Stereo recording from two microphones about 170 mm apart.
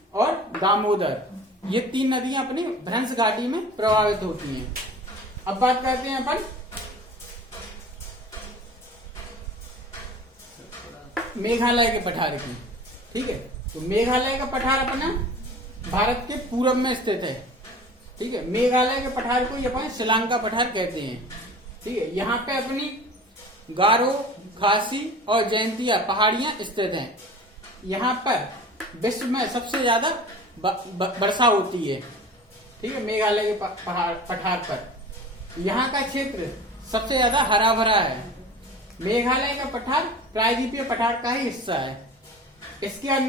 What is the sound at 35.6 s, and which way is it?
Speech, 25° right (ahead or behind).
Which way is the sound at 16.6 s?
25° right (ahead or behind).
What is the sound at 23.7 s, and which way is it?
Speech, 30° right (ahead or behind).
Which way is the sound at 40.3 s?
20° right (ahead or behind).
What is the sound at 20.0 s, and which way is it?
A woman's voice, 25° right (ahead or behind).